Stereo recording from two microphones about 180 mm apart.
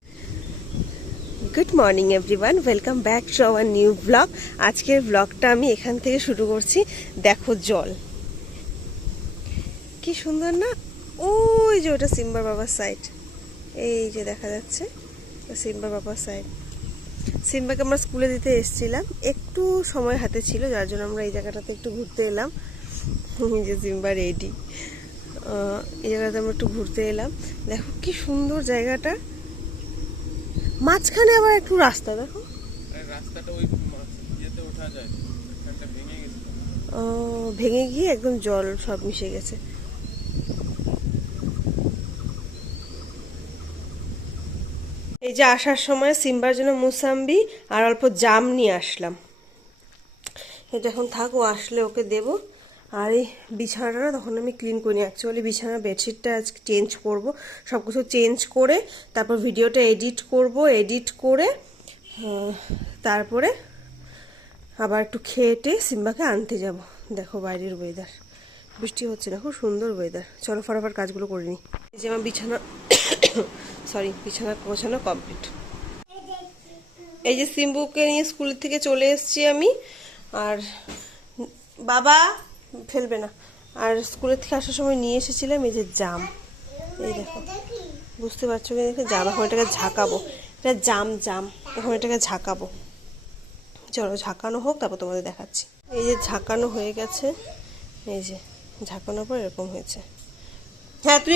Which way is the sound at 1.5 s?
15° left (ahead or behind).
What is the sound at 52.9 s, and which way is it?
Speech, 15° right (ahead or behind).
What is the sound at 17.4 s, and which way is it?
Speech, centre (ahead or behind).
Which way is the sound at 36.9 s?
20° right (ahead or behind).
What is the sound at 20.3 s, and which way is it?
Speech, 5° right (ahead or behind).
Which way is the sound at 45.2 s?
Centre (ahead or behind).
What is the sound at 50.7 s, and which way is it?
Speech, 20° right (ahead or behind).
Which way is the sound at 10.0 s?
5° left (ahead or behind).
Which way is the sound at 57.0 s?
10° right (ahead or behind).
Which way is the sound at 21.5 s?
25° right (ahead or behind).